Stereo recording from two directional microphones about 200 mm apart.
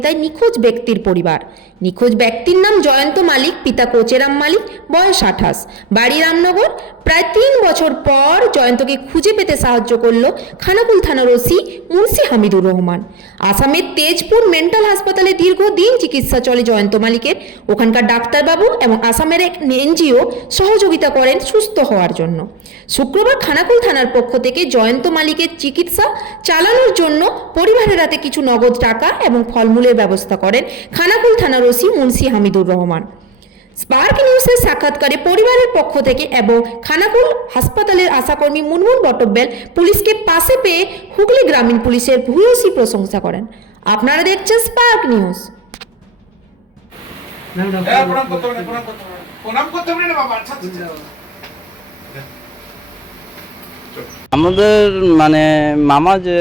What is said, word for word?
তাই নিখোঁজ ব্যক্তির পরিবার। নিখোঁজ ব্যক্তির নাম জয়ন্ত মালিক, পিতা কোচেরাম মালিক, বয়স আঠাশ, বাড়ি রামনগর। প্রায় তিন বছর পর জয়ন্তকে খুঁজে পেতে সাহায্য করল খানাকুল থানার ওসি মুন্সি হামিদুর রহমান। আসামের তেজপুর মেন্টাল হাসপাতালে দীর্ঘদিন চিকিৎসা চলে জয়ন্ত মালিকের। ওখানকার ডাক্তারবাবু এবং আসামের এক এনজিও সহযোগিতা করেন সুস্থ হওয়ার জন্য। শুক্রবার খানাকুল থানার পক্ষ থেকে জয়ন্ত মালিকের চিকিৎসা চালানোর জন্য পরিবারের হাতে কিছু নগদ টাকা এবং ফলমূলের ব্যবস্থা করেন খানাকুল থানার ওসি মুন্সি হামিদুর রহমান। স্পার্ক নিউজের সাক্ষাৎকারে পরিবারের পক্ষ থেকে এবং খানাকুল হাসপাতালের আশাকর্মী মুনমুন বটব্যাল পুলিশকে পাশে পেয়ে হুগলি গ্রামীণ পুলিশের ভূয়সী প্রশংসা করেন। আপনারা দেখছেন স্পার্ক নিউজ। আমাদের মানে মামা যে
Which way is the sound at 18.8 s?
50° right (ahead or behind).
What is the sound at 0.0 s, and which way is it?
A woman's voice, 50° right (ahead or behind).